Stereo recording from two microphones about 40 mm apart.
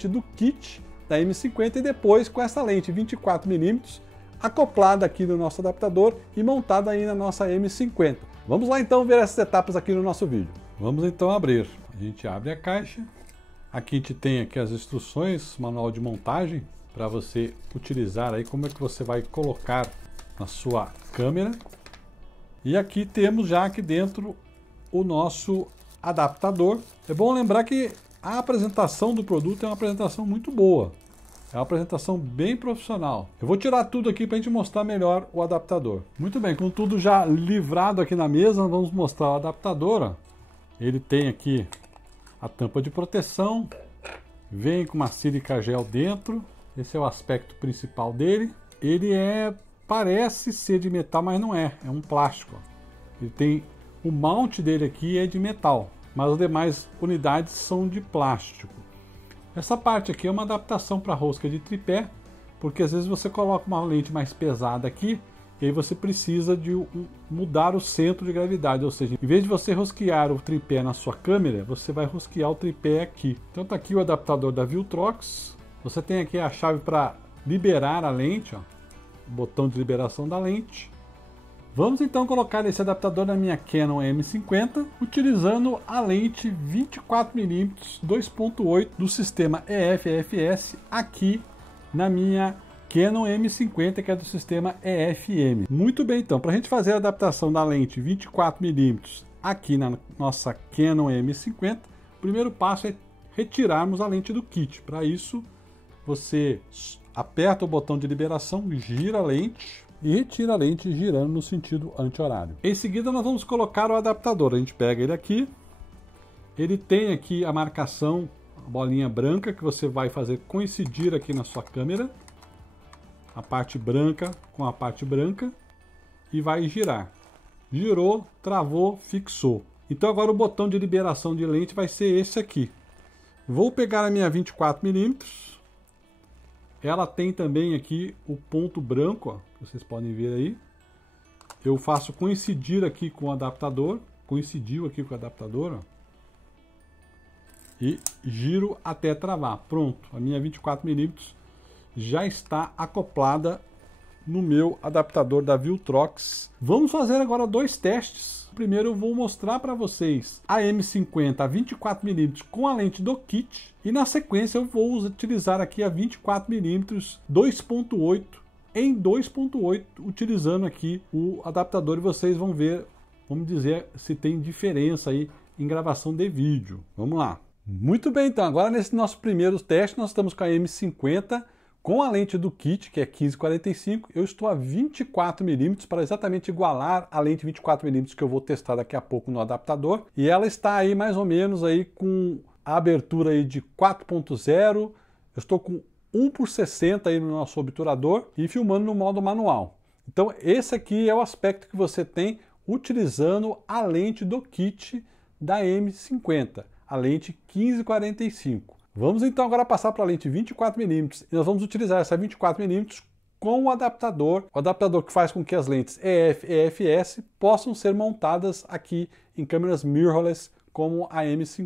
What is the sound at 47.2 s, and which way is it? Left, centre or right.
Speech, left.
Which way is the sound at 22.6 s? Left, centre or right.
Centre.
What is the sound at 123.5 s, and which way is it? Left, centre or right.
Speech, left.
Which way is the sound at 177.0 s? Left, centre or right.
Centre.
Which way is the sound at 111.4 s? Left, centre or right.
Left.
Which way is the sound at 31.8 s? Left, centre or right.
Centre.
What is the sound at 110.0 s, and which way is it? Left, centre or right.
Speech, left.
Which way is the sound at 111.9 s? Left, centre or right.
Left.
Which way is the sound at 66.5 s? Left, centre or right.
Left.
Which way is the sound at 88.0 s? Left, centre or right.
Left.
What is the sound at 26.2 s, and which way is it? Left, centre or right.
Speech, centre.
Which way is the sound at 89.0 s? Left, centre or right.
Left.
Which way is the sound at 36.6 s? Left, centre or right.
Left.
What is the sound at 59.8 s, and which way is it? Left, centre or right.
Speech, left.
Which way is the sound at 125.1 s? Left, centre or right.
Left.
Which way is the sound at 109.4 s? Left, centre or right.
Left.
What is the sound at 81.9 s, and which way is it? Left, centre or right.
Speech, left.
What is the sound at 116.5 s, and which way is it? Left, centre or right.
Speech, left.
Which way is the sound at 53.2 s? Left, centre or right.
Left.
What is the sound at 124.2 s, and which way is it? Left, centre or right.
Speech, left.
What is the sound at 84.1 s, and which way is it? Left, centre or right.
Speech, left.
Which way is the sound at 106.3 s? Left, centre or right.
Left.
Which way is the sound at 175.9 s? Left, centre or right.
Left.